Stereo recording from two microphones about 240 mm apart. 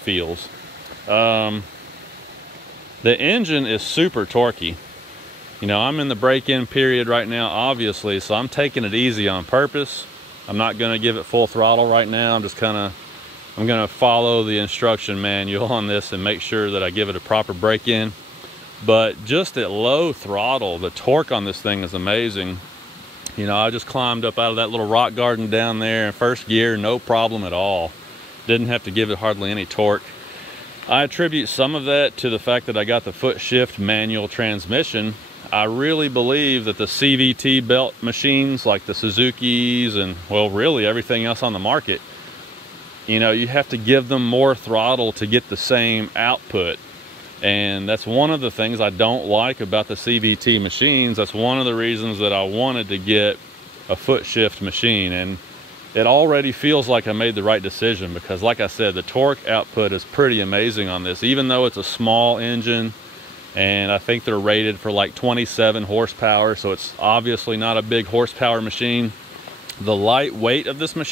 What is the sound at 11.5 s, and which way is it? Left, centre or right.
Speech, right.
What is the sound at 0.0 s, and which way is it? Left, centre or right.
Speech, centre.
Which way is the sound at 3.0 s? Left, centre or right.
Centre.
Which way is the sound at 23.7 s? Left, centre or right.
Centre.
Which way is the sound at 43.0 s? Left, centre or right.
Centre.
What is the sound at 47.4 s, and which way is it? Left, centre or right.
Speech, centre.